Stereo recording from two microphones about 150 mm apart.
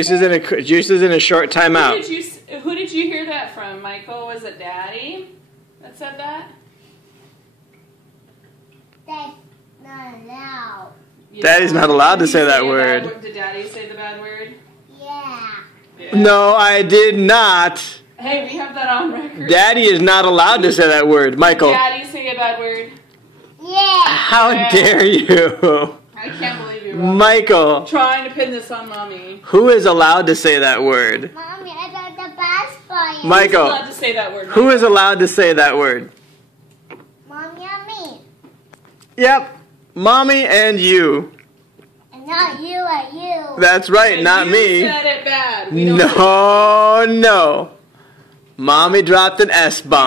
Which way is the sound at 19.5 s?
30° left (ahead or behind).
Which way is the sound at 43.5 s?
25° left (ahead or behind).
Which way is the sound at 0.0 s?
35° left (ahead or behind).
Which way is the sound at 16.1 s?
30° left (ahead or behind).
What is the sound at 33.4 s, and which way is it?
A man's voice, 15° left (ahead or behind).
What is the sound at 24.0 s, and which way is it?
A man's voice, 30° left (ahead or behind).